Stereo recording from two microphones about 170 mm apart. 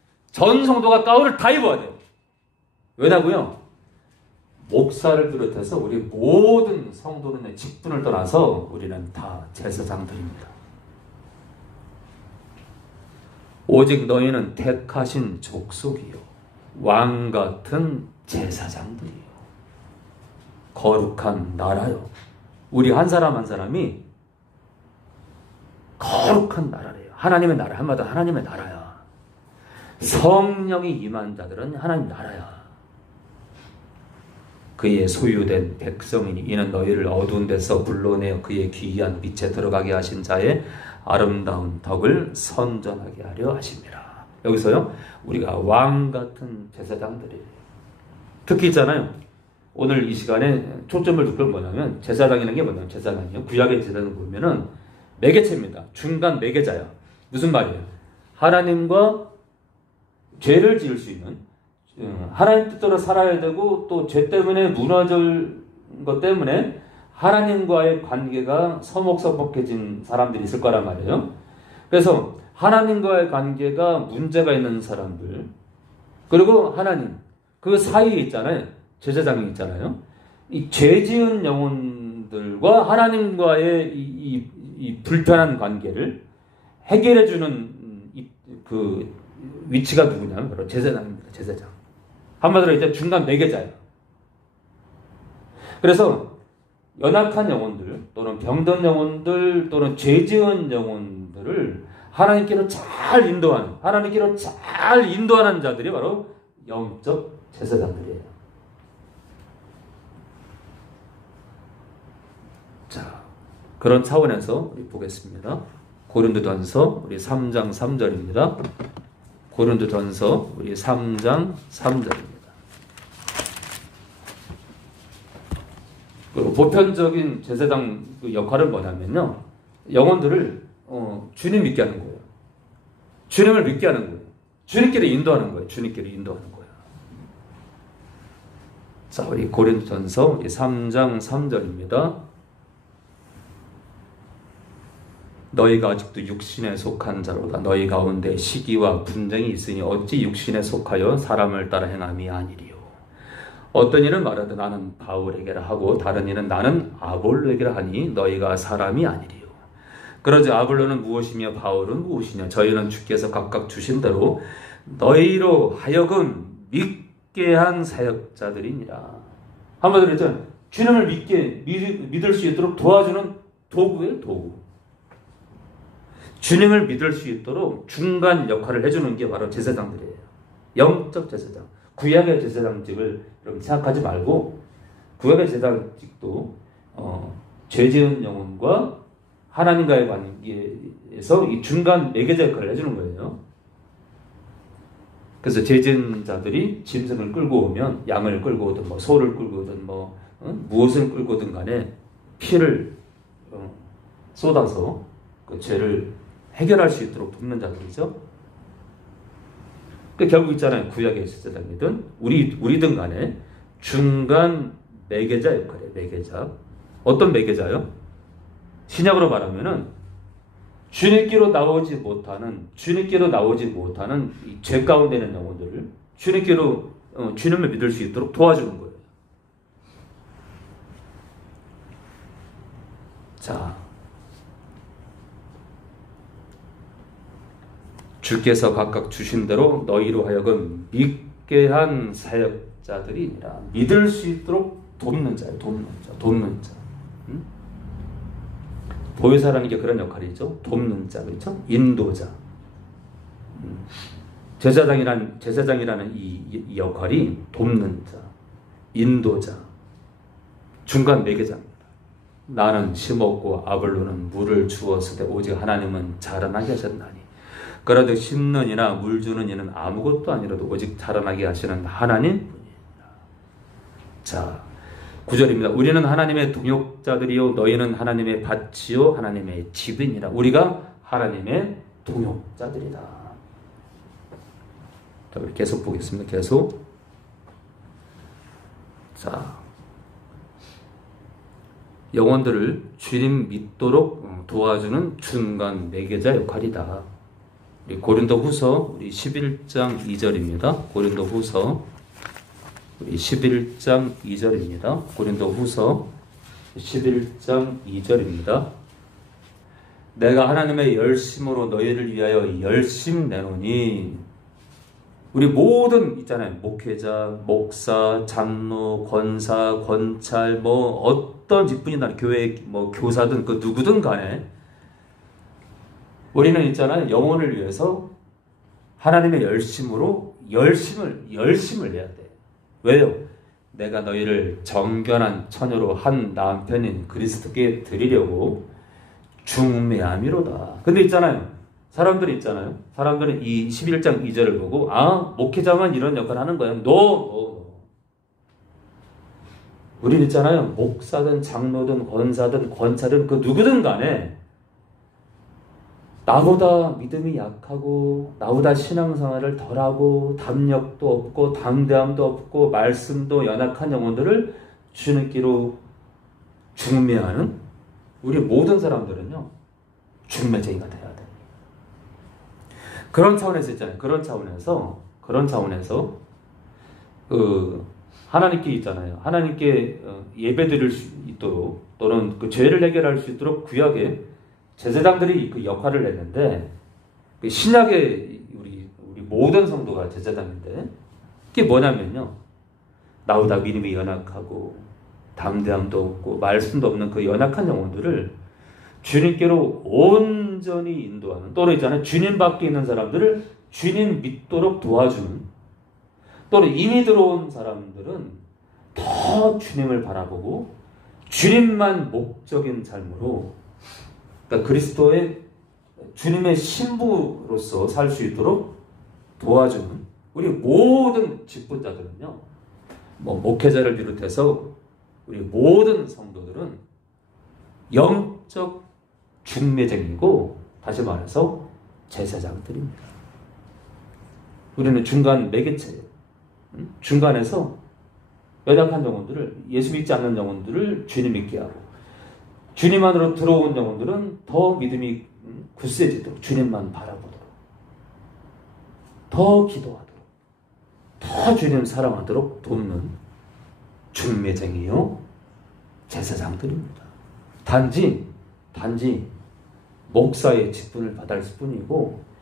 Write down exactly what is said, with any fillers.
전 성도가 가운을 다 입어야 돼요. 왜냐고요? 목사를 비롯해서 우리 모든 성도는 직분을 떠나서 우리는 다 제사장들입니다. 오직 너희는 택하신 족속이요 왕같은 제사장들이요 거룩한 나라요. 우리 한 사람 한 사람이 거룩한 나라래요. 하나님의 나라, 한마디로 하나님의 나라야. 성령이 임한 자들은 하나님 나라야. 그의 소유된 백성이니 이는 너희를 어두운 데서 불러내어 그의 기이한 빛에 들어가게 하신 자의 아름다운 덕을 선전하게 하려 하십니다. 여기서요, 우리가 왕 같은 제사장들이에요. 특히 있잖아요. 오늘 이 시간에 초점을 둘 건 뭐냐면, 제사장이라는 게 뭐냐면, 제사장이요. 구약의 제사장 보면은 매개체입니다. 중간 매개자야. 무슨 말이에요? 하나님과 죄를 지을 수 있는, 하나님 뜻대로 살아야 되고 또 죄 때문에 무너질 것 때문에 하나님과의 관계가 서먹서먹해진 사람들이 있을 거란 말이에요. 그래서 하나님과의 관계가 문제가 있는 사람들, 그리고 하나님 그 사이에 있잖아요. 제사장이 있잖아요. 이 죄 지은 영혼들과 하나님과의 이, 이, 이 불편한 관계를 해결해 주는 이, 그 위치가 누구냐면 바로 제사장입니다. 제사장. 한마디로 이제 중간 매개자예요. 그래서 연약한 영혼들 또는 병든 영혼들 또는 죄 지은 영혼들을 하나님께로 잘 인도하는, 하나님께로 잘 인도하는 자들이 바로 영적 제사장들이에요. 자, 그런 차원에서 우리 보겠습니다. 고린도전서 우리 삼 장 삼 절입니다. 고린도전서 우리 삼 장 삼 절입니다. 그 보편적인 제사장 역할은 뭐냐면요, 영혼들을 어, 주님 믿게 하는 거예요. 주님을 믿게 하는 거예요. 주님께로 인도하는 거예요. 주님께로 인도하는 거예요. 자, 우리 고린도전서 우리 삼 장 삼 절입니다. 너희가 아직도 육신에 속한 자로다. 너희 가운데 시기와 분쟁이 있으니 어찌 육신에 속하여 사람을 따라 행함이 아니리요. 어떤 이는 말하되 나는 바울에게라 하고 다른 이는 나는 아볼로에게라 하니 너희가 사람이 아니리요. 그러지 아볼로는 무엇이며 바울은 무엇이냐. 저희는 주께서 각각 주신 대로 너희로 하여금 믿게 한 사역자들이니라. 한마디로 했잖아요. 주님을 믿게 믿을 수 있도록 도와주는 도구예요. 도구. 주님을 믿을 수 있도록 중간 역할을 해주는 게 바로 제사장들이에요. 영적 제사장. 구약의 제사장직을 여러분 생각하지 말고, 구약의 제사장직도 어, 죄 지은 영혼과 하나님과의 관계에서 이 중간 매개자 역할을 해주는 거예요. 그래서 죄 지은 자들이 짐승을 끌고 오면, 양을 끌고 오든 뭐 소를 끌고 오든 뭐 어? 무엇을 끌고 오든 간에 피를 어, 쏟아서 그 죄를 해결할 수 있도록 돕는 자들이죠. 그 결국 있잖아요. 구약의 제사장이든 우리 우리든 간에 중간 매개자 역할이에요. 매개자. 어떤 매개자요? 신약으로 말하면은 주님께로 나오지 못하는 주님께로 나오지 못하는 이 죄 가운데 있는 영혼들을 주님께로 어, 주님을 믿을 수 있도록 도와주는 거예요. 자, 주께서 각각 주신 대로 너희로 하여금 믿게 한 사역자들이니라. 믿을 수 있도록 돕는 자예요. 돕는 자, 돕는 자. 응? 보혜사라는 게 그런 역할이죠. 돕는 자, 그렇죠? 인도자. 응. 제사장이란 제사장이라는 이, 이 역할이 돕는 자, 인도자, 중간 매개자입니다. 나는 심었고 아볼로는 물을 주었으되 오직 하나님은 자라나게 하셨나니. 그러되 심는 이나 물 주는 이는 아무것도 아니라도 오직 자라나게 하시는 하나님뿐이니라. 자, 구 절입니다. 우리는 하나님의 동역자들이요 너희는 하나님의 밭이요 하나님의 집이니라. 우리가 하나님의 동역자들이다. 자, 우리 계속 보겠습니다. 계속. 자, 영혼들을 주님 믿도록 도와주는 중간 매개자 역할이다. 우리 고린도후서 우리 십일 장 이 절입니다. 고린도후서 우리 십일 장 이 절입니다. 고린도후서 십일 장 이 절입니다. 내가 하나님의 열심으로 너희를 위하여 열심 내노니. 우리 모든 있잖아요. 목회자, 목사, 장로, 권사, 권찰, 뭐 어떤 직분이나 교회 뭐 교사든 그 누구든 간에 우리는 있잖아요. 영혼을 위해서 하나님의 열심으로 열심을 열심을 내야 돼. 왜요? 내가 너희를 정결한 처녀로 한 남편인 그리스도께 드리려고 중매함이로다. 근데 있잖아요. 사람들이 있잖아요. 사람들은 이 십일 장 이 절을 보고 아, 목회자만 이런 역할을 하는 거야. 노! 노. 우린 있잖아요. 목사든 장로든 권사든 권찰든 그 누구든 간에 나보다 믿음이 약하고 나보다 신앙생활을 덜하고 담력도 없고 담대함도 없고 말씀도 연약한 영혼들을 주님께로 중매하는 우리 모든 사람들은요. 중매쟁이가 돼야 돼. 그런 차원에서 있잖아요. 그런 차원에서 그런 차원에서 그 하나님께 있잖아요. 하나님께 예배드릴 수 있도록 또는 그 죄를 해결할 수 있도록 구약에 제사장들이 그 역할을 했는데 그 신약의 우리 우리 모든 성도가 제사장인데 그게 뭐냐면요. 나보다 믿음이 연약하고 담대함도 없고 말씀도 없는 그 연약한 영혼들을 주님께로 온전히 인도하는 또는 있잖아요. 주님 밖에 있는 사람들을 주님 믿도록 도와주는 또는 이미 들어온 사람들은 더 주님을 바라보고 주님만 목적인 삶으로 그러니까 그리스도의 주님의 신부로서 살 수 있도록 도와주는 우리 모든 직분자들은요. 뭐 목회자를 비롯해서 우리 모든 성도들은 영적 중매쟁이고 다시 말해서 제사장들입니다. 우리는 중간 매개체예요. 중간에서 연약한 영혼들을 예수 믿지 않는 영혼들을 주님 믿게 하고 주님 안으로 들어온 영혼들은 더 믿음이 굳세지도록 주님만 바라보도록 더 기도하도록 더 주님 사랑하도록 돕는 중매쟁이요 제사장들입니다. 단지 단지 목사의 직분을 받을 뿐이고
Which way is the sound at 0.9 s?
5° right (ahead or behind).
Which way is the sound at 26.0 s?
5° right (ahead or behind).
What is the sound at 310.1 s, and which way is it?
A man's voice, 5° left (ahead or behind).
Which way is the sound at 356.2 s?
15° right (ahead or behind).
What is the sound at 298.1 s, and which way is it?
Speech, 5° right (ahead or behind).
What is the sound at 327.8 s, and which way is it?
Speech, 20° left (ahead or behind).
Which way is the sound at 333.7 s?
10° left (ahead or behind).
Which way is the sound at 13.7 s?
15° right (ahead or behind).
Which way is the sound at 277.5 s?
10° right (ahead or behind).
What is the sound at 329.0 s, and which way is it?
A man's voice, 10° left (ahead or behind).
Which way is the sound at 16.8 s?
10° right (ahead or behind).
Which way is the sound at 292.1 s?
10° right (ahead or behind).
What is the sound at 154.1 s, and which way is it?
Speech, 15° right (ahead or behind).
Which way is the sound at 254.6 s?
10° right (ahead or behind).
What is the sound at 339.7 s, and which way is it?
A man's voice, 10° left (ahead or behind).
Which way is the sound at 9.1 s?
15° left (ahead or behind).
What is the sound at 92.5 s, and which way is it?
A man's voice, 10° right (ahead or behind).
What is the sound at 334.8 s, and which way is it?
Speech, 5° right (ahead or behind).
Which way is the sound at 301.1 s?
5° right (ahead or behind).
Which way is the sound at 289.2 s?
10° right (ahead or behind).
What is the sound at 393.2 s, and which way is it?
A man's voice, centre (ahead or behind).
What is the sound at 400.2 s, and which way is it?
A man's voice, 10° right (ahead or behind).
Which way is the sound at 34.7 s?
Centre (ahead or behind).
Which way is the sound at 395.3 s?
5° right (ahead or behind).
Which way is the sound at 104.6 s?
10° right (ahead or behind).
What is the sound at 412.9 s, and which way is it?
Speech, 20° right (ahead or behind).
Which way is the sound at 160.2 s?
5° left (ahead or behind).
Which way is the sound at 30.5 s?
10° right (ahead or behind).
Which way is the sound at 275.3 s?
5° right (ahead or behind).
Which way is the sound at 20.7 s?
10° left (ahead or behind).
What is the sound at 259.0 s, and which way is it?
A man's voice, 20° right (ahead or behind).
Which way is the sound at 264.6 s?
5° left (ahead or behind).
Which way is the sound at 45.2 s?
5° right (ahead or behind).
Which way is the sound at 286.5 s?
15° right (ahead or behind).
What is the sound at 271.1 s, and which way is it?
A man's voice, centre (ahead or behind).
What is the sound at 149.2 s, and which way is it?
Speech, 10° right (ahead or behind).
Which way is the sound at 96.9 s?
15° right (ahead or behind).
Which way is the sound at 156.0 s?
Centre (ahead or behind).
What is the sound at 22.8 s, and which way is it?
Speech, 10° left (ahead or behind).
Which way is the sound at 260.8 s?
5° right (ahead or behind).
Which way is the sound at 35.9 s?
10° right (ahead or behind).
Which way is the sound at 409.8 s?
20° right (ahead or behind).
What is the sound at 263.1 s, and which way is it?
A man's voice, 5° right (ahead or behind).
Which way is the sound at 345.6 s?
10° right (ahead or behind).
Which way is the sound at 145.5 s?
5° left (ahead or behind).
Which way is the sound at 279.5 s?
5° right (ahead or behind).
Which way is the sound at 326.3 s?
5° left (ahead or behind).